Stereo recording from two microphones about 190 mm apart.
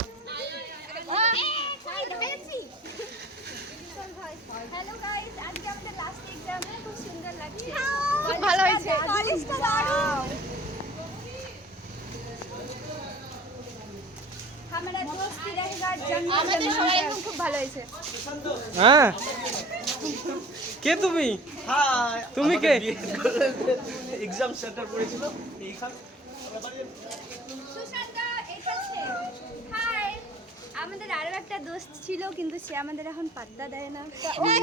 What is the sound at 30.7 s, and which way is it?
A woman's voice, 5° right (ahead or behind).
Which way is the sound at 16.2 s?
25° right (ahead or behind).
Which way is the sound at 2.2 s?
15° left (ahead or behind).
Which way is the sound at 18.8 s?
25° right (ahead or behind).